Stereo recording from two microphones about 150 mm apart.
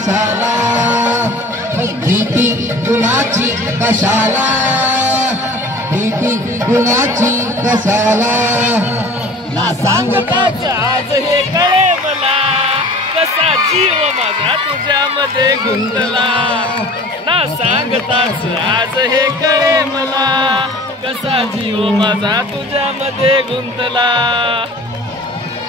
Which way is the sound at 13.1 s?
45° right (ahead or behind).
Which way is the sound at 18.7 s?
30° right (ahead or behind).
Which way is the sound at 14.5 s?
30° right (ahead or behind).